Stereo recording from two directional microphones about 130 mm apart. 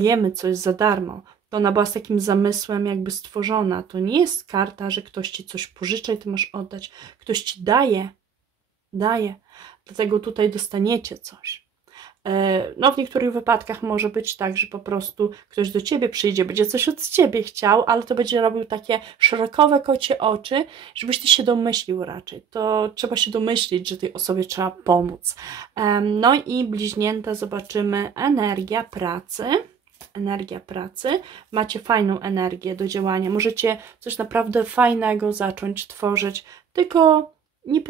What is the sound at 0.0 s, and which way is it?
A woman's voice, 30° right (ahead or behind).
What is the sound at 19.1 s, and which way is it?
Speech, 40° right (ahead or behind).